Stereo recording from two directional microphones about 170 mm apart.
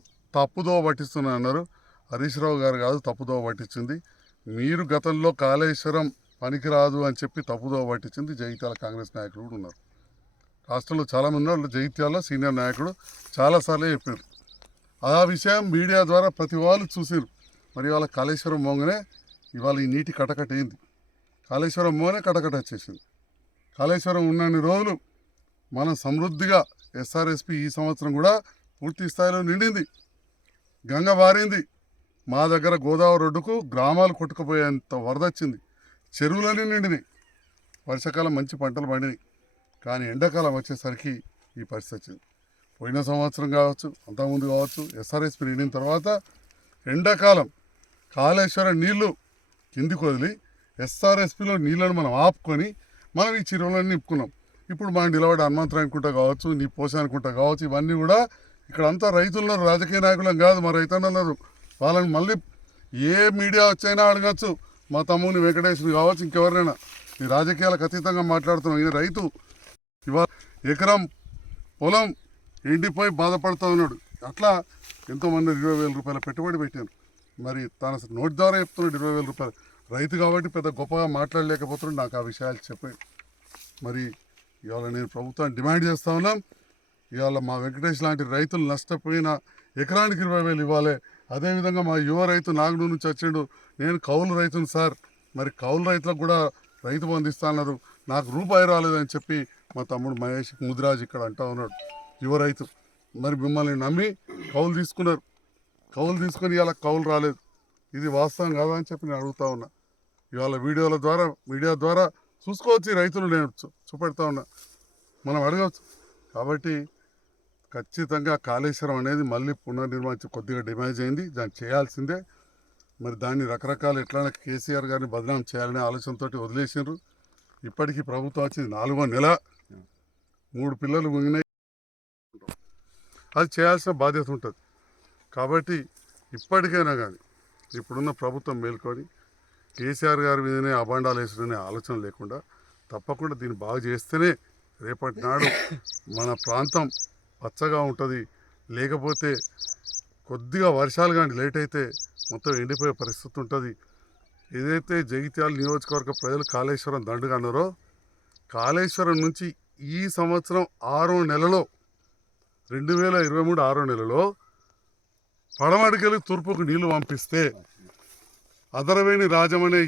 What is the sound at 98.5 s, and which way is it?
A man's voice, 25° left (ahead or behind).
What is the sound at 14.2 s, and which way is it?
Speech, 30° left (ahead or behind).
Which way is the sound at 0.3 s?
Centre (ahead or behind).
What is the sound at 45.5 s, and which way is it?
A man's voice, 40° left (ahead or behind).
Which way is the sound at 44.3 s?
25° left (ahead or behind).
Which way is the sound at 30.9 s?
30° left (ahead or behind).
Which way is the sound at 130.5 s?
5° left (ahead or behind).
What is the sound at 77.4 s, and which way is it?
Speech, 30° left (ahead or behind).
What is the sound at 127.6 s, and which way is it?
Speech, 25° left (ahead or behind).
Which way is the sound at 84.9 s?
30° left (ahead or behind).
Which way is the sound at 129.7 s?
70° right (ahead or behind).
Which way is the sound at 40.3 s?
30° left (ahead or behind).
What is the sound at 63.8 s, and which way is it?
Speech, 35° left (ahead or behind).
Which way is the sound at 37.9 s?
30° left (ahead or behind).